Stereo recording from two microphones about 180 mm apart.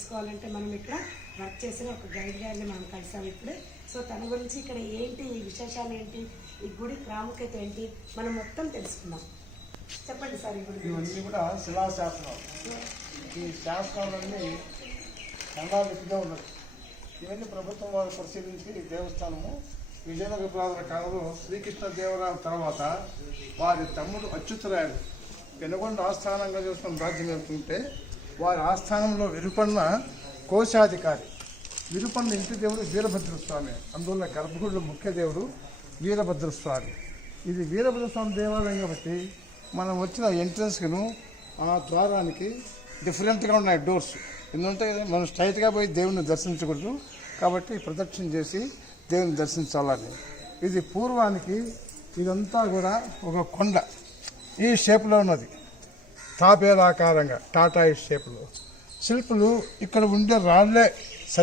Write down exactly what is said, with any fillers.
తీసుకోవాలంటే మనం ఇక్కడ వర్క్ చేసిన ఒక గైడ్ గారిని మనం కలిసాం ఇప్పుడు. సో తన గురించి ఇక్కడ ఏంటి ఈ విశేషాలు ఏంటి, ఈ గుడి ప్రాముఖ్యత ఏంటి మనం మొత్తం తెలుసుకుందాం. చెప్పండి సార్. ఈ గుడి ఇవన్నీ కూడా శిలాశాసనాలు. ఈ శాసనాలన్నీ కన్నడ లిపిగా ఉన్నది. ఇవన్నీ ప్రభుత్వం వారు పరిశీలించి దేవస్థానము విజయనగర రాజుల కాలంలో శ్రీకృష్ణ దేవరాయల తర్వాత వారి తమ్ముడు అచ్యుతరాయలు పెనుగొండ ఆస్థానంగా చేసుకుని రాజ్యం వెళ్తుంటే వారి ఆస్థానంలో విరుపన్న కోశాధికారి. విరుపన్న ఇంటి దేవుడు వీరభద్రస్వామి, అందువల్ల గర్భగుడిలో ముఖ్య దేవుడు వీరభద్రస్వామి. ఇది వీరభద్రస్వామి దేవాలయం కాబట్టి మనం వచ్చిన ఎంట్రన్స్కిను ఆ ద్వారానికి డిఫరెంట్గా ఉన్నాయి డోర్స్. ఎందుకంటే మనం స్ట్రైట్గా పోయి దేవుని దర్శించకూడదు కాబట్టి ప్రదక్షిణ చేసి దేవుని దర్శించాలని. ఇది పూర్వానికి ఇదంతా కూడా ఒక కొండ ఈ షేప్లో ఉన్నది, తాబేలాకారంగా టాటాయిస్ షేప్లో. శిల్పులు ఇక్కడ ఉండే రాళ్లే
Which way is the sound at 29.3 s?
5° left (ahead or behind).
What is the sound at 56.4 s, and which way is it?
A man's voice, 40° left (ahead or behind).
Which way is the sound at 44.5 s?
35° left (ahead or behind).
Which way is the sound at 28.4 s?
10° left (ahead or behind).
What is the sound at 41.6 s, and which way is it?
A man's voice, 55° left (ahead or behind).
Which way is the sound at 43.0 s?
60° left (ahead or behind).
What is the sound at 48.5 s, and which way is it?
A man's voice, 15° left (ahead or behind).